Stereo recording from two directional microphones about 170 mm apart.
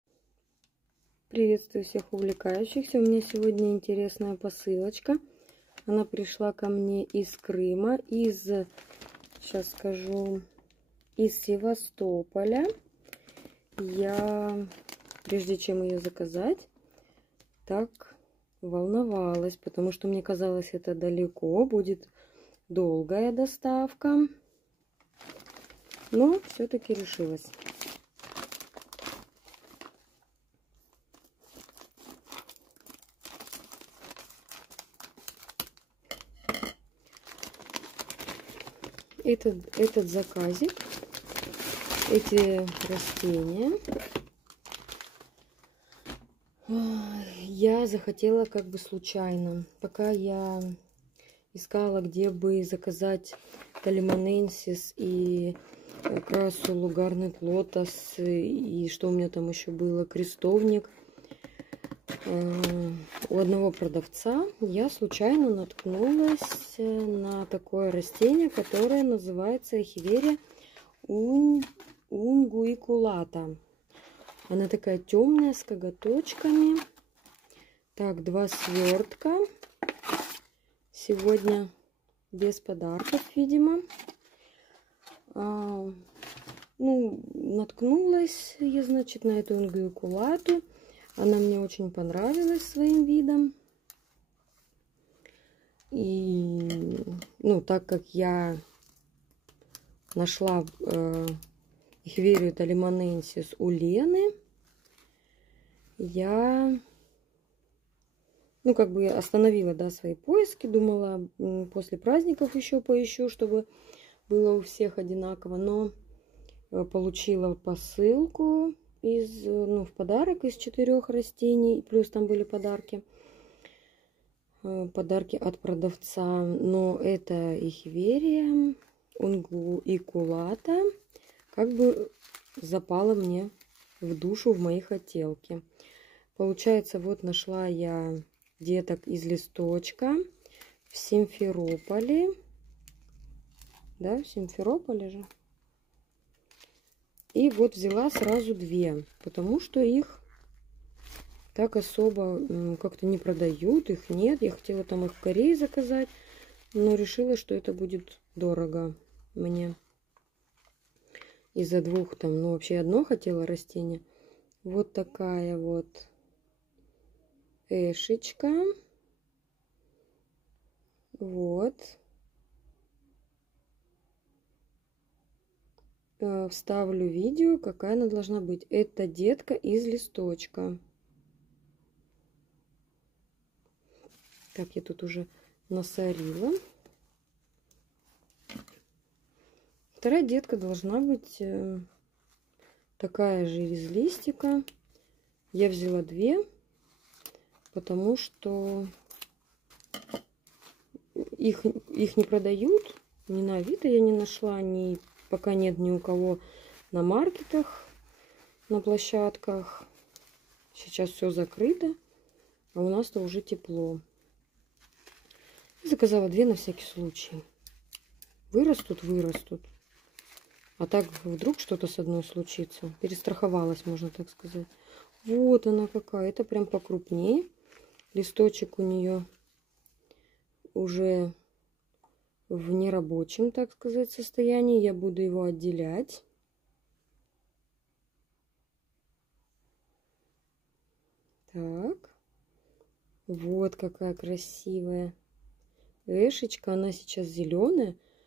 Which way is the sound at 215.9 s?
40° right (ahead or behind).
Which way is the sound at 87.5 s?
40° right (ahead or behind).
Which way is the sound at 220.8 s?
40° right (ahead or behind).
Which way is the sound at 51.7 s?
55° right (ahead or behind).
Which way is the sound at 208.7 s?
40° right (ahead or behind).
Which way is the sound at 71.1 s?
15° right (ahead or behind).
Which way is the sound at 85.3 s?
25° right (ahead or behind).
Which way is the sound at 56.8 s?
50° right (ahead or behind).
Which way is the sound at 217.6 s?
20° right (ahead or behind).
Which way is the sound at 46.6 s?
30° right (ahead or behind).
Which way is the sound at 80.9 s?
45° right (ahead or behind).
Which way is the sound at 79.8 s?
10° left (ahead or behind).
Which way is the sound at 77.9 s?
50° right (ahead or behind).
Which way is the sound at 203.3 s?
40° right (ahead or behind).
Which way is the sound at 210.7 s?
45° right (ahead or behind).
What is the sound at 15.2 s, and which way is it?
Speech, 10° right (ahead or behind).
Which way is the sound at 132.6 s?
40° right (ahead or behind).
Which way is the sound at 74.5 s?
50° right (ahead or behind).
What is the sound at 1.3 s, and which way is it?
Speech, 10° right (ahead or behind).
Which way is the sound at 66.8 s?
55° right (ahead or behind).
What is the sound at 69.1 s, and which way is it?
Speech, 45° right (ahead or behind).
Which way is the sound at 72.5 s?
40° right (ahead or behind).